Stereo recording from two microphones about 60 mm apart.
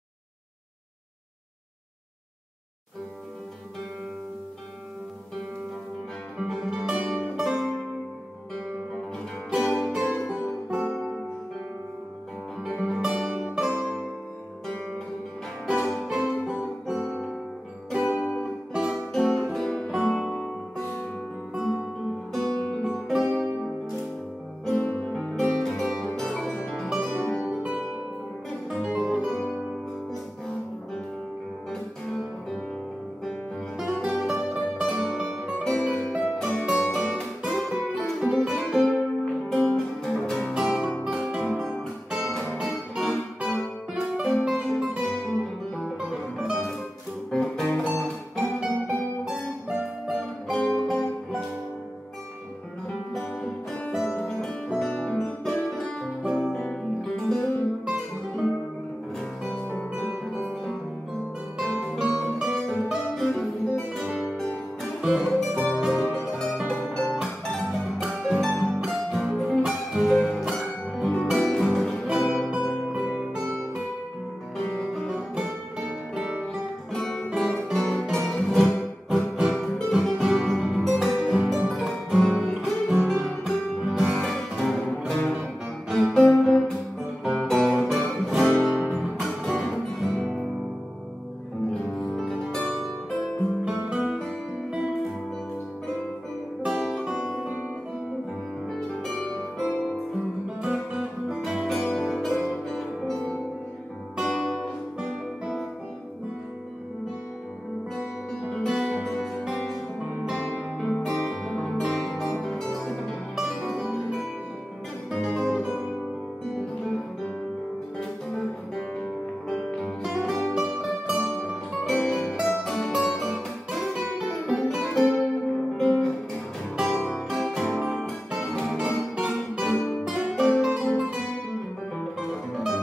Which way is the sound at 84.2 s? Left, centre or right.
Centre.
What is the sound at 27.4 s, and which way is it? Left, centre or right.
Music, centre.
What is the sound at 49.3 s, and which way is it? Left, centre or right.
Music, centre.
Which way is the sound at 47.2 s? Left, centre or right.
Centre.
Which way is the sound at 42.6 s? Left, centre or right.
Centre.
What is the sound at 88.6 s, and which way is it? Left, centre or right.
Music, centre.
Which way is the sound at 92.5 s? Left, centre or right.
Centre.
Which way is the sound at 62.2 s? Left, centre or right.
Centre.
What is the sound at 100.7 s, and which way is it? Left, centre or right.
Guitar, centre.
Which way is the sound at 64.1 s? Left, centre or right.
Centre.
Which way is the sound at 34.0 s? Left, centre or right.
Centre.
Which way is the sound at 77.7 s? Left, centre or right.
Centre.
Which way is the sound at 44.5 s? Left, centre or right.
Centre.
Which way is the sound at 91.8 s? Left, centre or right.
Centre.